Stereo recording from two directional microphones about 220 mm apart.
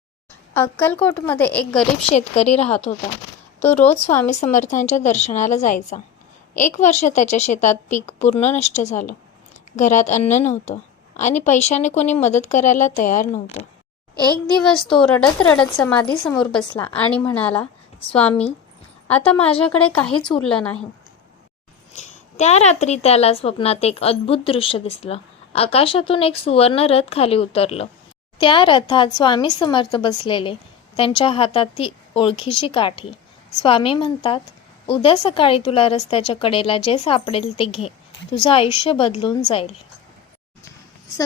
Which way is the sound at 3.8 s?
30° left (ahead or behind).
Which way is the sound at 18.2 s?
5° left (ahead or behind).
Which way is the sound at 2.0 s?
30° left (ahead or behind).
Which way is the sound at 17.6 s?
25° left (ahead or behind).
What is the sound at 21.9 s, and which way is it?
A woman's voice, 30° left (ahead or behind).